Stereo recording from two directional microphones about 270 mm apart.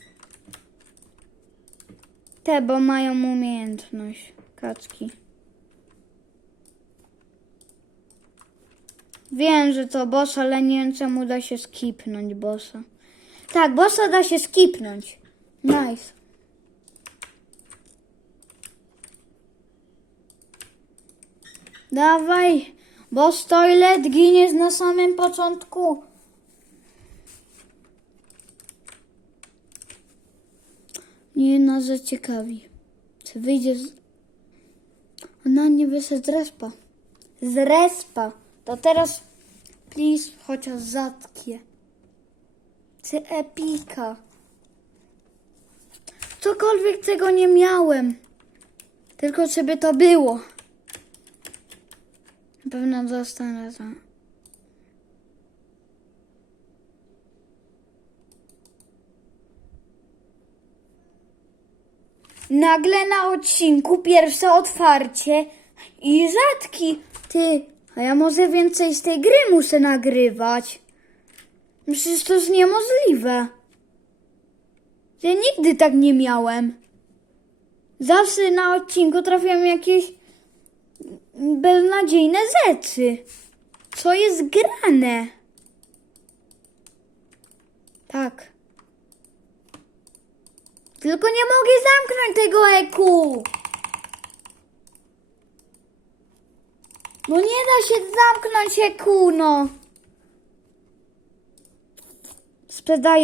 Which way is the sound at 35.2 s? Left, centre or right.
Left.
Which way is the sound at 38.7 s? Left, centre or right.
Centre.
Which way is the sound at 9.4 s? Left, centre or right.
Centre.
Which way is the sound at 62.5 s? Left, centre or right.
Centre.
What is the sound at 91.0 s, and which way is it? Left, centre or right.
A child's voice, centre.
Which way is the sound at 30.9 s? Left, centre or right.
Centre.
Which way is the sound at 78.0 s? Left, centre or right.
Centre.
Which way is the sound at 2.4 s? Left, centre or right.
Centre.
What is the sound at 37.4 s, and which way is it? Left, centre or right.
A woman's voice, centre.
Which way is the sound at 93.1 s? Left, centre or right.
Right.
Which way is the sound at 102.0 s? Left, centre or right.
Centre.